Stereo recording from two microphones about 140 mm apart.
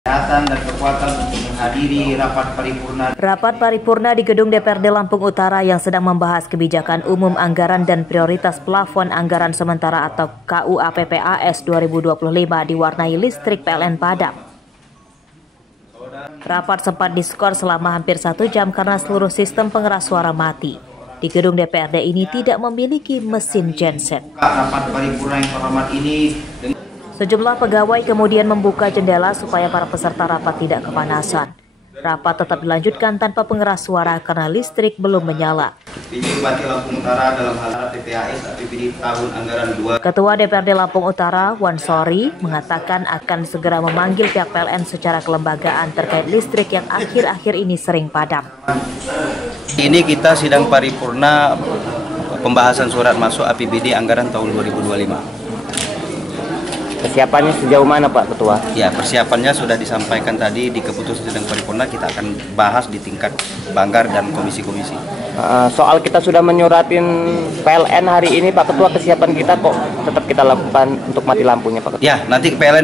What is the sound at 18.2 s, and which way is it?
A woman's voice, 25° left (ahead or behind).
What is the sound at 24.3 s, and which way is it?
Speech, centre (ahead or behind).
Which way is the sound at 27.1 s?
20° left (ahead or behind).